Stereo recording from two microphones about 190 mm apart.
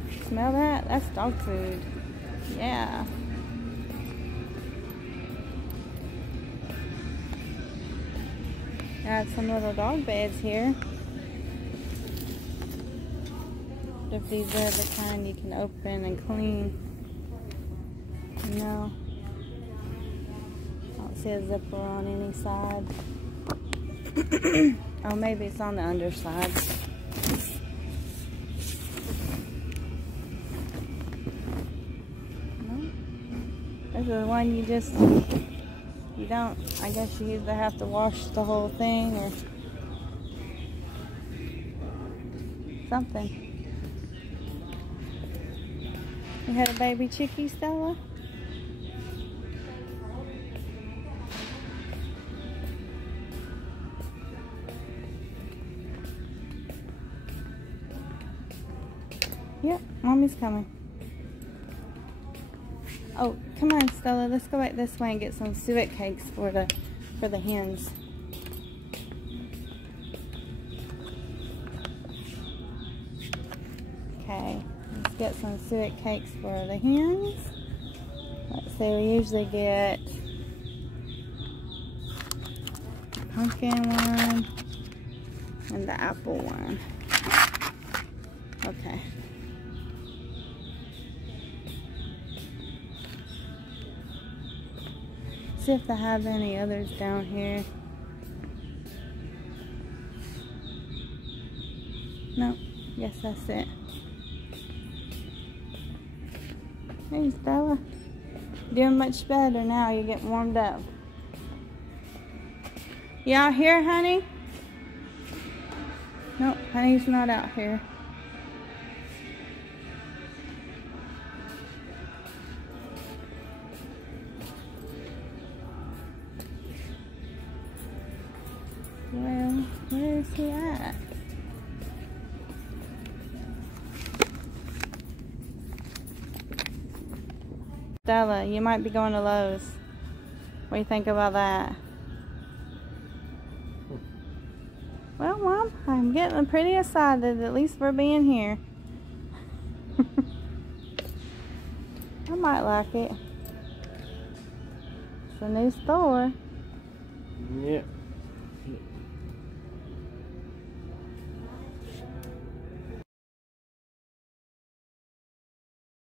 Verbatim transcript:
Smell that? That's dog food. Yeah. Got some little dog beds here. If these are the kind you can open and clean. No. I don't see a zipper on any side. Oh, maybe it's on the underside. No. This is one you just, you don't, I guess you either have to wash the whole thing or something. You had a baby chickie, Stella? Yep, Mommy's coming. Oh, come on, Stella. Let's go back this way and get some suet cakes for the for the hens. Okay, let's get some suet cakes for the hens. Let's see, we usually get the pumpkin one and the apple one. Okay. See if they have any others down here. Nope, guess that's it. Hey, Stella. Doing much better now. You're getting warmed up. You out here, honey? Nope, honey's not out here. Well, where is he at? Stella, you might be going to Lowe's. What do you think about that? Well, Mom, I'm getting pretty excited. At least for being here. I might like it. It's a new store. Yeah.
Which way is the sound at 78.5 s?
20° left (ahead or behind).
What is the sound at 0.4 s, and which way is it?
Speech, 10° left (ahead or behind).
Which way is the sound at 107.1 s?
15° left (ahead or behind).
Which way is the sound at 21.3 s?
30° left (ahead or behind).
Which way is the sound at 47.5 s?
5° left (ahead or behind).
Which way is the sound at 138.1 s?
Centre (ahead or behind).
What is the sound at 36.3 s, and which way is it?
Speech, 15° right (ahead or behind).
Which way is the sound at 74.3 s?
10° left (ahead or behind).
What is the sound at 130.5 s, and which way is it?
Speech, centre (ahead or behind).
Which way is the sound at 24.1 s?
15° left (ahead or behind).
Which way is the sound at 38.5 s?
15° left (ahead or behind).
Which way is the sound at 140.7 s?
Centre (ahead or behind).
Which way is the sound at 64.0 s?
5° left (ahead or behind).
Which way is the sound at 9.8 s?
10° left (ahead or behind).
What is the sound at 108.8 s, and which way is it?
A woman's voice, 15° left (ahead or behind).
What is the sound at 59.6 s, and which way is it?
A woman's voice, 15° left (ahead or behind).